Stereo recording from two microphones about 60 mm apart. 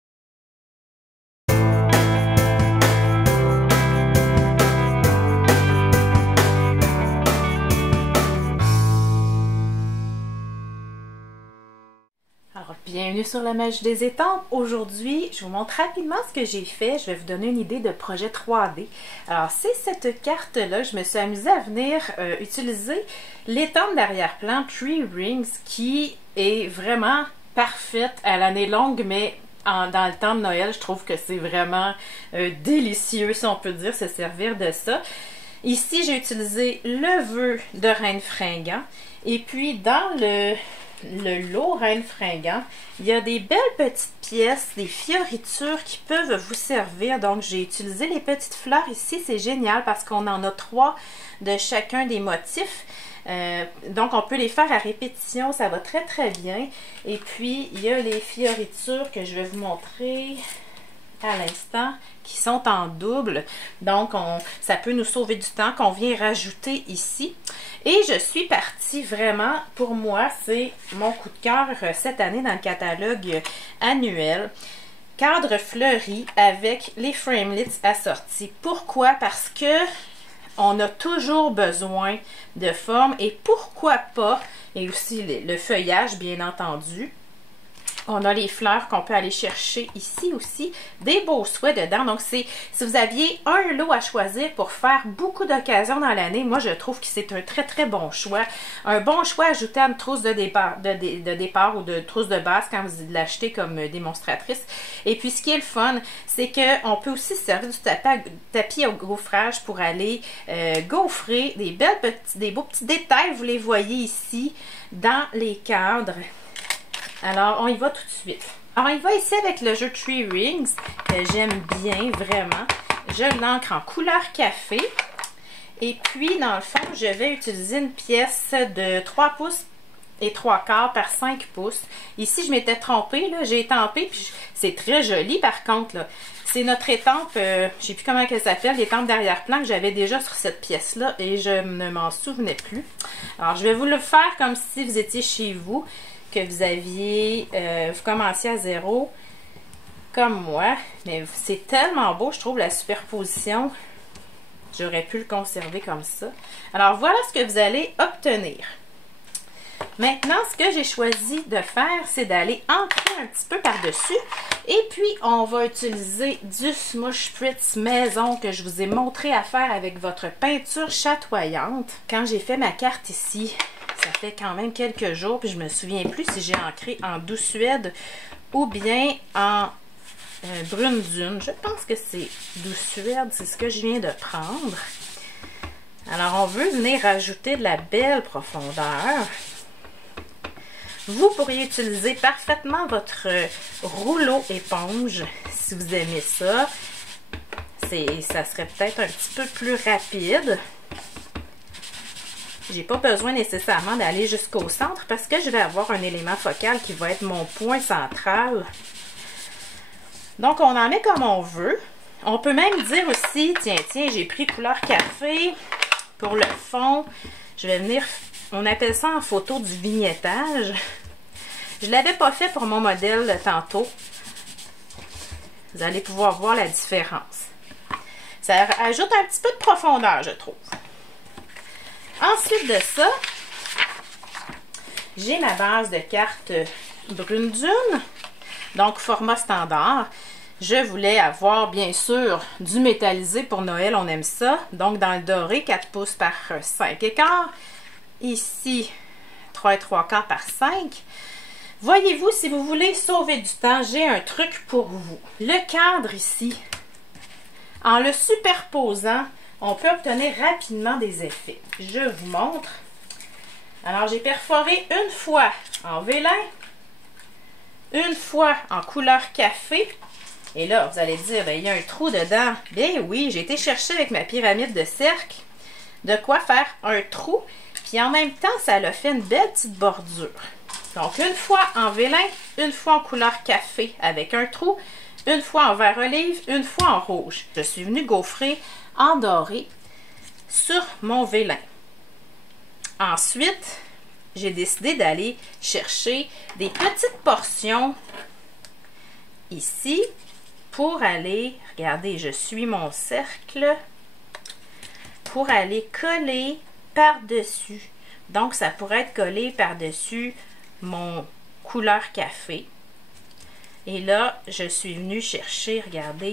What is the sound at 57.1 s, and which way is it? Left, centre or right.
Speech, left.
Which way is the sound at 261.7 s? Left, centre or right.
Left.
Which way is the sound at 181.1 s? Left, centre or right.
Left.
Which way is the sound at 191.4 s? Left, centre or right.
Left.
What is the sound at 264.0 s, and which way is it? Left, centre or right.
Speech, left.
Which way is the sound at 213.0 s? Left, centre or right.
Centre.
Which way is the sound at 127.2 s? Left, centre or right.
Left.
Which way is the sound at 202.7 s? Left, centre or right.
Left.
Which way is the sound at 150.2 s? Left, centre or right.
Left.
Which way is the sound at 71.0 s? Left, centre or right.
Left.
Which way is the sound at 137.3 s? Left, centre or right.
Left.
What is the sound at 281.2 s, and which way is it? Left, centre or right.
Speech, left.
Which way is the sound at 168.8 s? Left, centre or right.
Centre.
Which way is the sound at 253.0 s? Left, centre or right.
Left.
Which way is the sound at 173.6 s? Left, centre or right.
Centre.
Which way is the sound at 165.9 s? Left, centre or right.
Right.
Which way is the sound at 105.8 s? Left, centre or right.
Left.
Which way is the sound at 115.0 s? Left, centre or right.
Left.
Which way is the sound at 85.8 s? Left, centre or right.
Centre.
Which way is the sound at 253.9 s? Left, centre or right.
Left.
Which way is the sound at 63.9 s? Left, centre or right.
Left.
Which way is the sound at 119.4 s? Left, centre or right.
Left.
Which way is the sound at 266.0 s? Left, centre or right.
Left.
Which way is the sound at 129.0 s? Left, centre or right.
Left.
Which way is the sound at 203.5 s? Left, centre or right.
Left.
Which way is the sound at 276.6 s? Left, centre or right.
Centre.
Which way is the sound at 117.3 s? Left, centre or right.
Left.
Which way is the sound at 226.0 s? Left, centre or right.
Left.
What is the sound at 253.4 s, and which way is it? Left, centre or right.
A woman's voice, left.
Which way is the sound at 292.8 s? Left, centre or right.
Centre.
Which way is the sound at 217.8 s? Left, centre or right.
Left.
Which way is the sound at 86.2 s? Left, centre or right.
Left.